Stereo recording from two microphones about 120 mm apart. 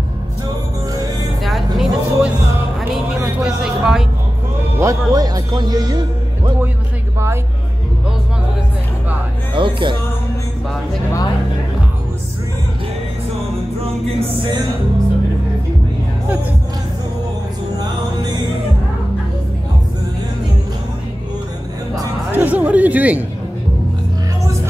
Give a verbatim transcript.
Dad, I need the toys. I need me and my toys to say goodbye. What, boy? I can't hear you. The what? toys will say goodbye. Those ones will just say goodbye. Okay. Goodbye. Say goodbye. Goodbye. Justin, what are you doing?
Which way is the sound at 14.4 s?
40° right (ahead or behind).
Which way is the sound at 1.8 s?
5° right (ahead or behind).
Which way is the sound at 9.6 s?
45° right (ahead or behind).